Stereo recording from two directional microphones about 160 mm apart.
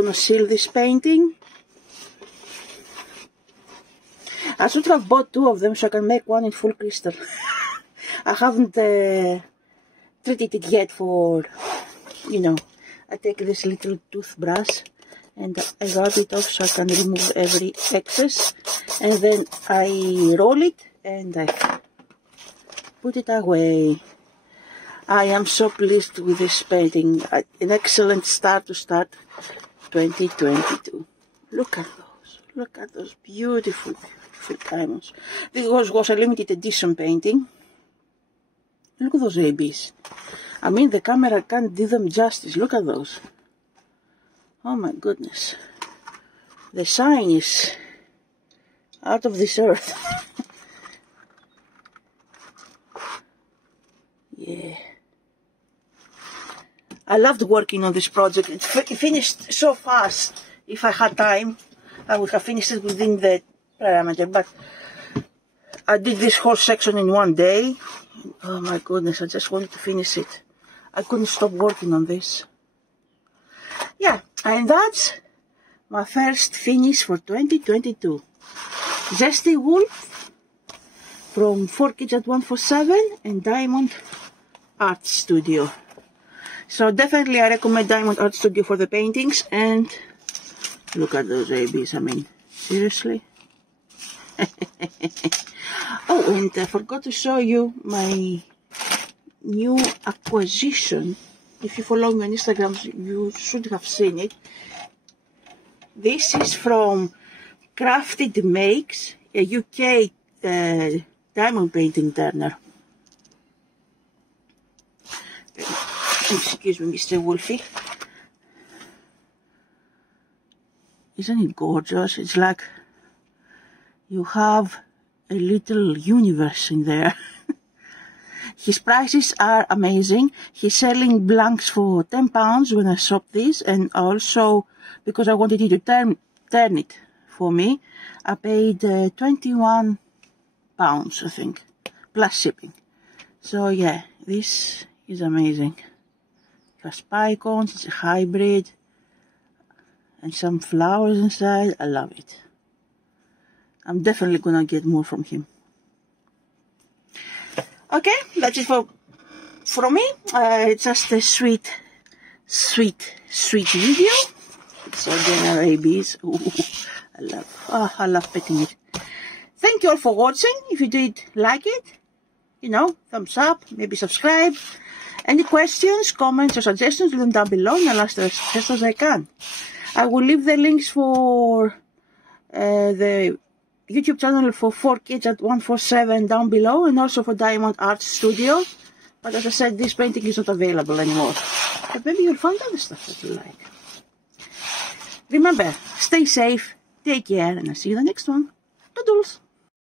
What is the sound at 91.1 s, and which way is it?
Speech, 15° left (ahead or behind).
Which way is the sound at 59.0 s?
10° left (ahead or behind).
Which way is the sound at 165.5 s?
15° left (ahead or behind).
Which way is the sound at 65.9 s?
10° left (ahead or behind).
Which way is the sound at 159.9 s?
25° left (ahead or behind).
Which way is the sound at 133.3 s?
25° left (ahead or behind).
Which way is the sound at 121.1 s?
20° left (ahead or behind).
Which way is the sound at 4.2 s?
25° left (ahead or behind).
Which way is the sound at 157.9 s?
10° left (ahead or behind).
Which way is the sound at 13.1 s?
70° left (ahead or behind).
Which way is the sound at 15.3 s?
25° left (ahead or behind).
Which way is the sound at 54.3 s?
25° left (ahead or behind).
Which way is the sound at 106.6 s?
5° left (ahead or behind).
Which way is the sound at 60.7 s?
Centre (ahead or behind).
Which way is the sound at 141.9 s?
25° left (ahead or behind).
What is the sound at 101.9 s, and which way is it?
Speech, 25° right (ahead or behind).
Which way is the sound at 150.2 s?
20° left (ahead or behind).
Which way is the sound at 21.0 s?
60° left (ahead or behind).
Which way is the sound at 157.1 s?
15° left (ahead or behind).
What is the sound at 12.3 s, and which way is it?
Speech, 40° left (ahead or behind).